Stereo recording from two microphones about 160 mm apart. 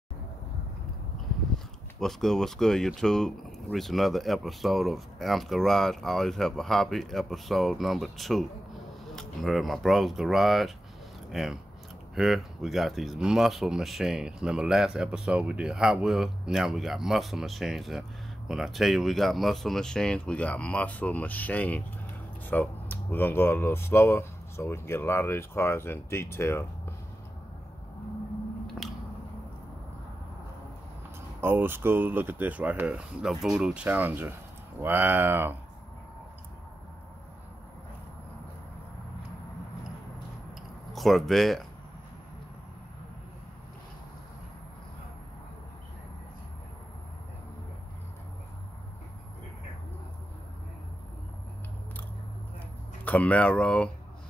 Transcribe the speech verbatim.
What's good, what's good, YouTube? Reach another episode of Amps Garage. I Always Have a Hobby, episode number two. I'm here at my brother's garage, and here we got these muscle machines. Remember last episode we did Hot Wheels, now we got muscle machines. And when I tell you we got muscle machines, we got muscle machines. So we're gonna go a little slower so we can get a lot of these cars in detail. Old school, look at this right here, the Voodoo Challenger. Wow. Corvette. Camaro.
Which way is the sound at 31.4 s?
15° right (ahead or behind).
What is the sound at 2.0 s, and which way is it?
Speech, centre (ahead or behind).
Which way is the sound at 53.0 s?
10° left (ahead or behind).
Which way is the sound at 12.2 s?
Centre (ahead or behind).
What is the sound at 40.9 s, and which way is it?
Speech, centre (ahead or behind).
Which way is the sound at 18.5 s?
Centre (ahead or behind).